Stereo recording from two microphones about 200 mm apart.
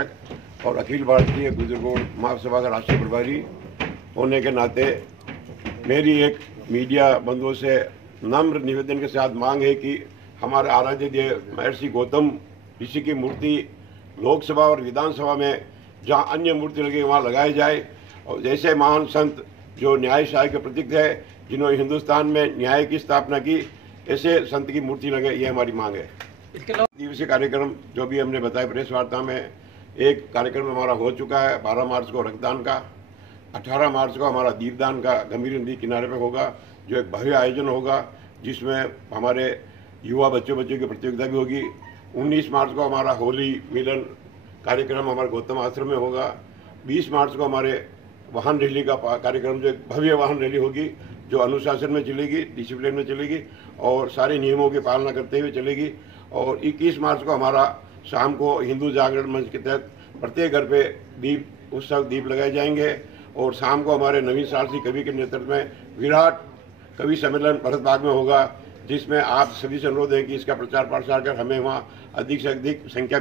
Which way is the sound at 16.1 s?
10° right (ahead or behind).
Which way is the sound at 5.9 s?
10° right (ahead or behind).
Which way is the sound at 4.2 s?
10° right (ahead or behind).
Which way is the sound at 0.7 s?
15° right (ahead or behind).